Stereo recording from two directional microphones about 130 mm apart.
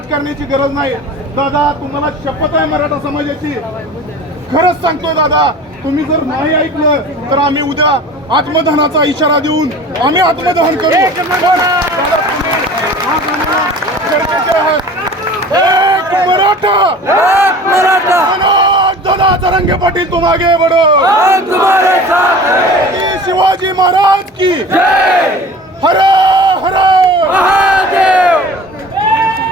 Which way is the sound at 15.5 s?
35° right (ahead or behind).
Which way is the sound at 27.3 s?
10° right (ahead or behind).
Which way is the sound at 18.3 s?
35° right (ahead or behind).